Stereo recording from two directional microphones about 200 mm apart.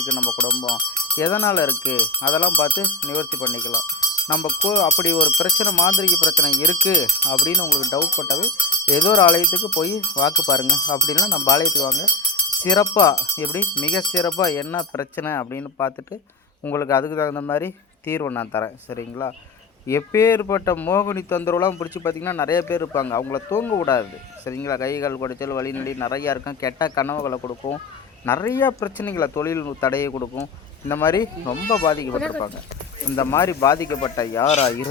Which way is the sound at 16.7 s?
15° left (ahead or behind).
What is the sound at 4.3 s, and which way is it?
Speech, 30° left (ahead or behind).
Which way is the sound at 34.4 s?
30° left (ahead or behind).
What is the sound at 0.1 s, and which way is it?
Speech, 5° left (ahead or behind).